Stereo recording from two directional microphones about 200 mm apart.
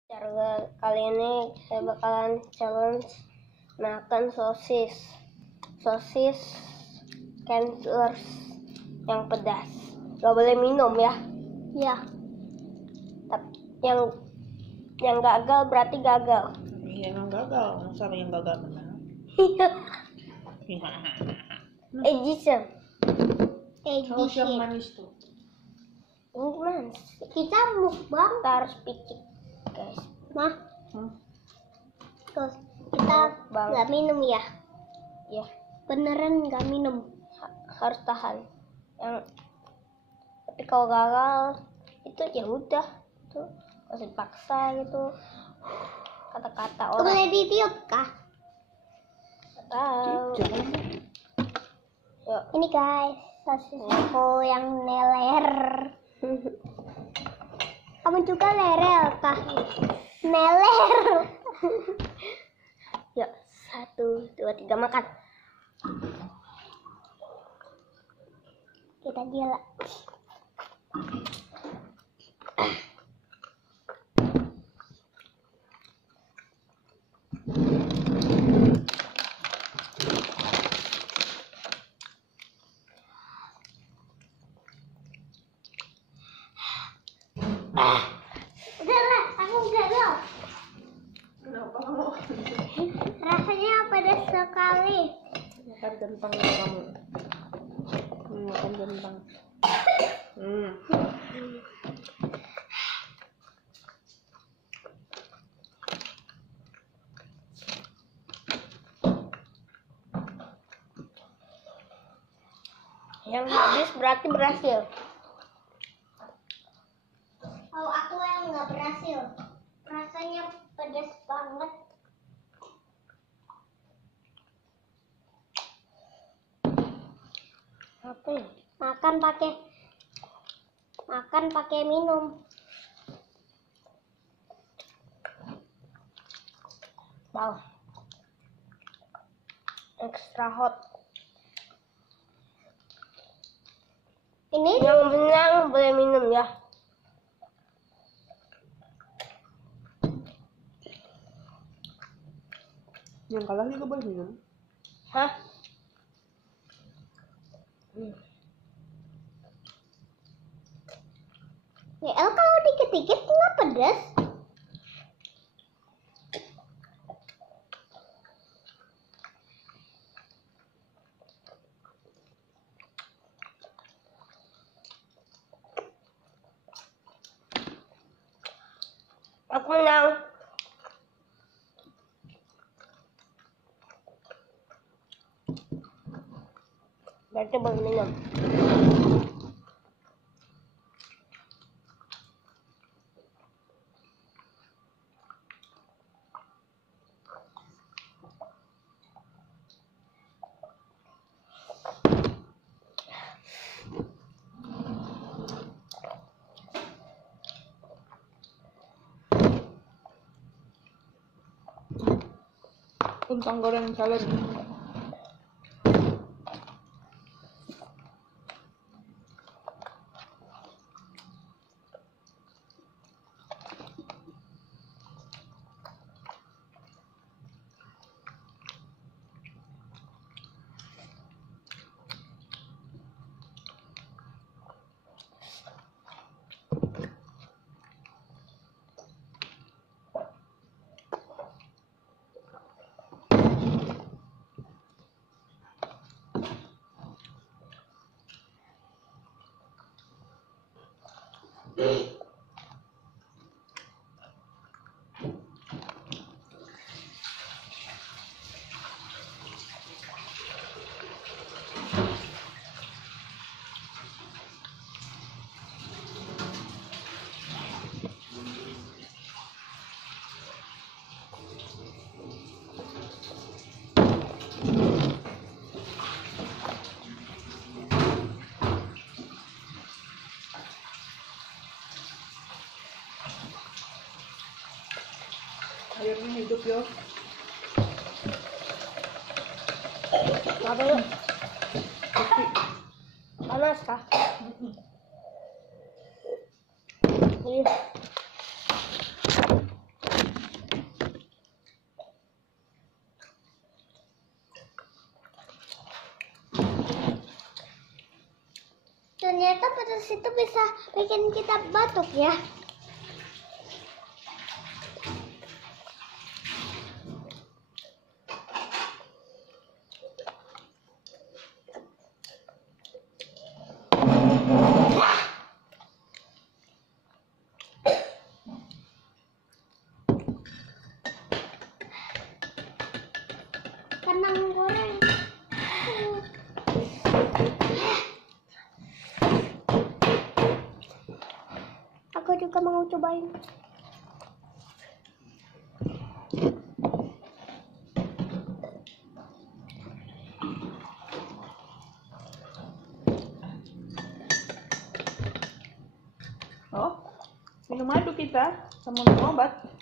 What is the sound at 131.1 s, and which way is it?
Speech, 30° right (ahead or behind).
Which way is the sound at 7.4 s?
10° left (ahead or behind).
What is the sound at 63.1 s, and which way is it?
A woman's voice, 10° left (ahead or behind).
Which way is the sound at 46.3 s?
20° left (ahead or behind).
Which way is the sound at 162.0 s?
25° right (ahead or behind).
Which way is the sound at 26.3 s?
10° left (ahead or behind).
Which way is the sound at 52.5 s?
15° right (ahead or behind).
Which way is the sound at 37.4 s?
15° left (ahead or behind).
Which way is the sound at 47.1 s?
30° right (ahead or behind).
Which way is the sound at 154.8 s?
15° left (ahead or behind).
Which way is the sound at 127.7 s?
15° left (ahead or behind).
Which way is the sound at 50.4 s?
40° left (ahead or behind).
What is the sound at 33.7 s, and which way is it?
Speech, 25° right (ahead or behind).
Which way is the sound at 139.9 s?
15° left (ahead or behind).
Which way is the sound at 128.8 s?
25° right (ahead or behind).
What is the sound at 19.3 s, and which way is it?
Speech, 15° left (ahead or behind).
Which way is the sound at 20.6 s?
75° right (ahead or behind).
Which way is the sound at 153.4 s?
15° right (ahead or behind).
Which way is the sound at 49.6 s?
15° left (ahead or behind).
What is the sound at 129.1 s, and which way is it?
Speech, 35° right (ahead or behind).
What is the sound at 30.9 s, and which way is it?
Speech, 35° right (ahead or behind).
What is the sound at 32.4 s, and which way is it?
Speech, 20° right (ahead or behind).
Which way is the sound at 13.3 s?
15° left (ahead or behind).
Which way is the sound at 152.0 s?
15° left (ahead or behind).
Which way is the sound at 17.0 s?
60° right (ahead or behind).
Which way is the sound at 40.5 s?
15° left (ahead or behind).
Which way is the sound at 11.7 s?
15° right (ahead or behind).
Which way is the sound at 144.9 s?
15° left (ahead or behind).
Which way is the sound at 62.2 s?
10° left (ahead or behind).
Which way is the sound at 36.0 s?
25° right (ahead or behind).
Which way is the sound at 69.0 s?
20° right (ahead or behind).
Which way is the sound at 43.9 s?
15° left (ahead or behind).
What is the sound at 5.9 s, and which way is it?
Speech, centre (ahead or behind).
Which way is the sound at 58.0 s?
15° right (ahead or behind).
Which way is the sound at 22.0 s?
10° left (ahead or behind).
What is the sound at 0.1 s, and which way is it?
Speech, 5° left (ahead or behind).